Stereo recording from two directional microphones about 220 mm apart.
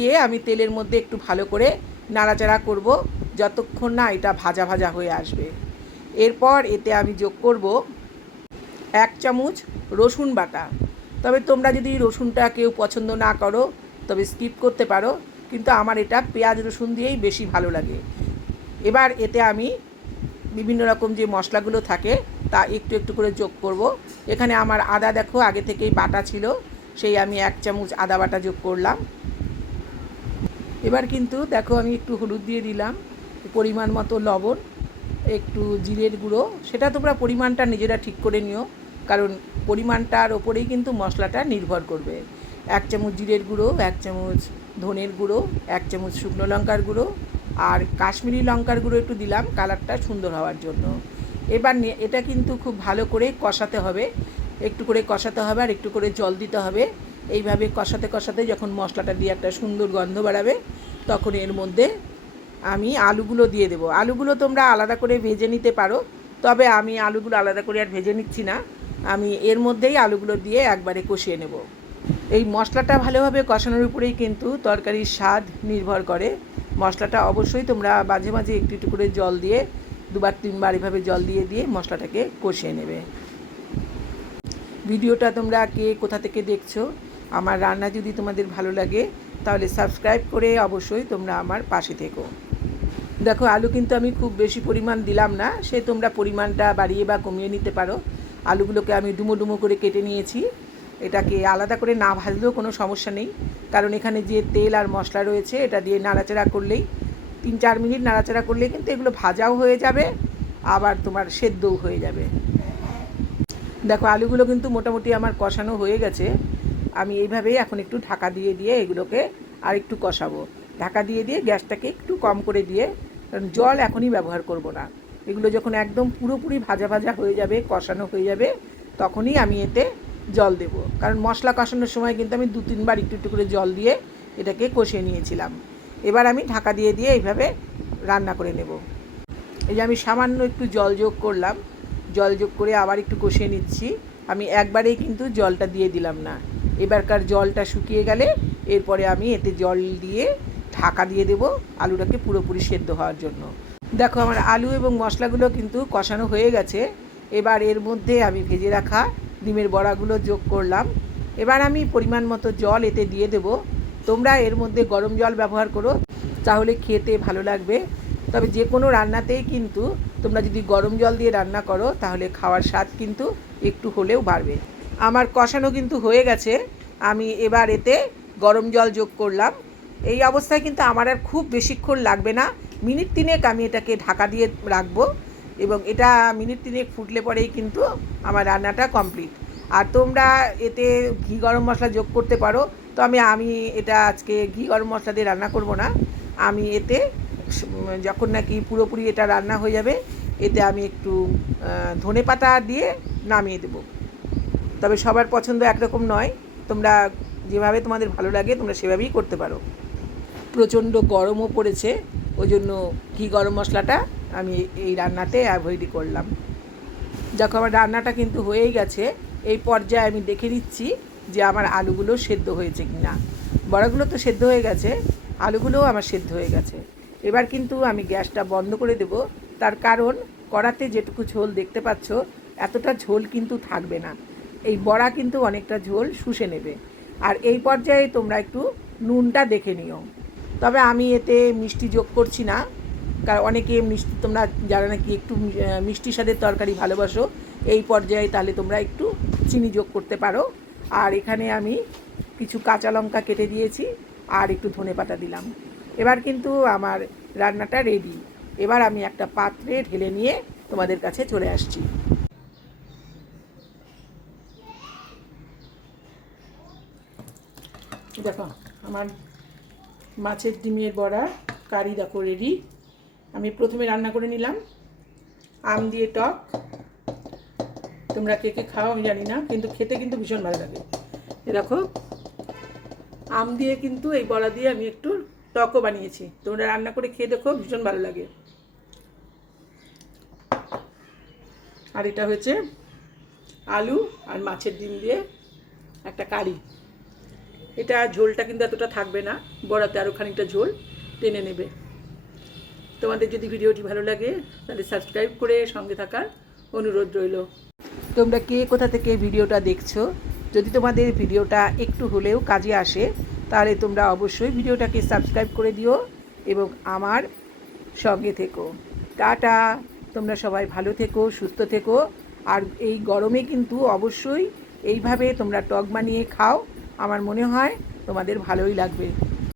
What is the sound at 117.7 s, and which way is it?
Speech, 10° left (ahead or behind).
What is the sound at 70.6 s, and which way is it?
Speech, 10° left (ahead or behind).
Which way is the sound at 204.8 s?
10° left (ahead or behind).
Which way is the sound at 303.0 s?
5° right (ahead or behind).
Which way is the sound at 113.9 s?
10° left (ahead or behind).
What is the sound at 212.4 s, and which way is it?
Speech, 5° left (ahead or behind).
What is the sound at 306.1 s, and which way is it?
Speech, 10° right (ahead or behind).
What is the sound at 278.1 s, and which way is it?
A woman's voice, 20° right (ahead or behind).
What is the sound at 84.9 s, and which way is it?
Speech, 10° left (ahead or behind).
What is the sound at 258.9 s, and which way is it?
A woman's voice, 15° left (ahead or behind).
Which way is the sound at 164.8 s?
10° left (ahead or behind).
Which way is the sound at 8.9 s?
10° left (ahead or behind).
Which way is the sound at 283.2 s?
10° right (ahead or behind).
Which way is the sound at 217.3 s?
10° left (ahead or behind).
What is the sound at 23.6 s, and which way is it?
Speech, 15° left (ahead or behind).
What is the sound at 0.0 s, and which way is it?
Speech, 10° left (ahead or behind).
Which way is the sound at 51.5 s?
10° left (ahead or behind).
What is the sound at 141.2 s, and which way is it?
Speech, 5° left (ahead or behind).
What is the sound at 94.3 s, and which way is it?
Speech, 10° left (ahead or behind).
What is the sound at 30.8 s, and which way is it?
Speech, 10° left (ahead or behind).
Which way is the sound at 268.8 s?
20° right (ahead or behind).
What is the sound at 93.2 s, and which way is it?
Speech, 10° left (ahead or behind).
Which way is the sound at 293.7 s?
15° right (ahead or behind).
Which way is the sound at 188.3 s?
10° left (ahead or behind).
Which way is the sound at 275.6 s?
15° right (ahead or behind).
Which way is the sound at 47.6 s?
10° left (ahead or behind).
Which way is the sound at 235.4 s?
10° left (ahead or behind).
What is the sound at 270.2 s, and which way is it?
A woman's voice, 20° right (ahead or behind).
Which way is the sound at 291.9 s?
15° right (ahead or behind).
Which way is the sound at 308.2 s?
10° left (ahead or behind).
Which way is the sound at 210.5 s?
5° left (ahead or behind).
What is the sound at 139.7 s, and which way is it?
Speech, 10° left (ahead or behind).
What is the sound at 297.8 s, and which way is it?
A woman's voice, 5° right (ahead or behind).